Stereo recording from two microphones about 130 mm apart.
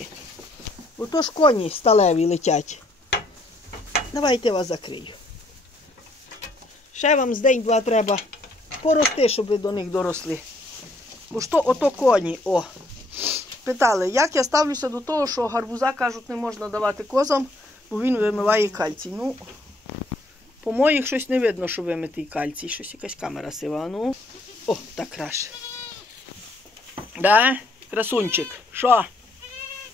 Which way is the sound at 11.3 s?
25° right (ahead or behind).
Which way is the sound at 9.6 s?
35° left (ahead or behind).